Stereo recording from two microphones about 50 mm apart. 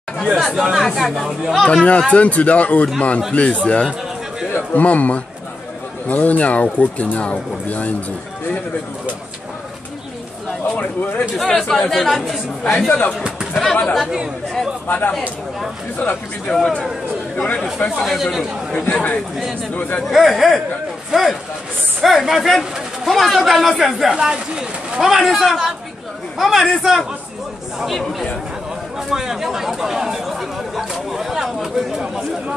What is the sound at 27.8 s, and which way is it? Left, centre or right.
Speech, centre.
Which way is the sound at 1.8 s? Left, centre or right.
Left.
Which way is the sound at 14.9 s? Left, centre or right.
Left.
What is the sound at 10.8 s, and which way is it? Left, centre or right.
Speech, left.